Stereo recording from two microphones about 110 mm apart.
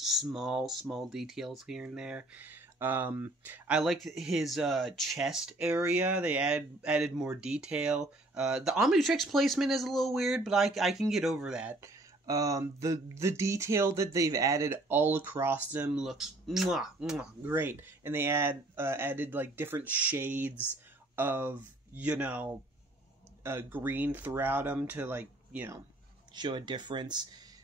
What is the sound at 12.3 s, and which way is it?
Speech, 30° right (ahead or behind).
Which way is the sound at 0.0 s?
5° right (ahead or behind).